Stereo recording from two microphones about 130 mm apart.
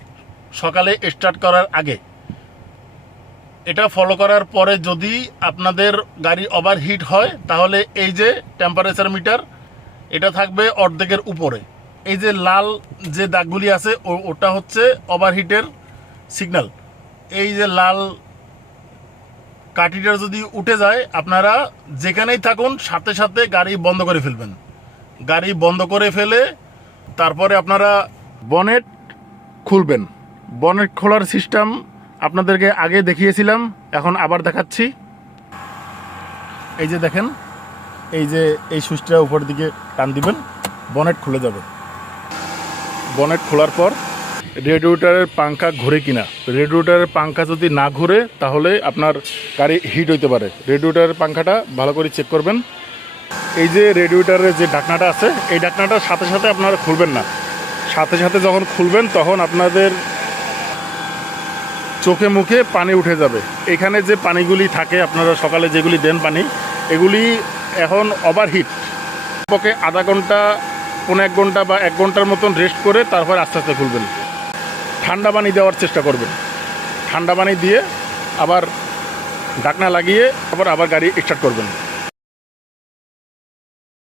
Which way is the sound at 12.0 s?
15° right (ahead or behind).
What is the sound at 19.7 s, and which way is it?
Speech, 20° right (ahead or behind).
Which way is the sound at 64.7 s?
5° right (ahead or behind).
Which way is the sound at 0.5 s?
35° right (ahead or behind).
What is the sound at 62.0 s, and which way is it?
Speech, centre (ahead or behind).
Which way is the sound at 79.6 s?
Centre (ahead or behind).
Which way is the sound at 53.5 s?
10° right (ahead or behind).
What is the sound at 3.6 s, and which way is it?
A man's voice, 35° right (ahead or behind).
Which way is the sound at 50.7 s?
5° right (ahead or behind).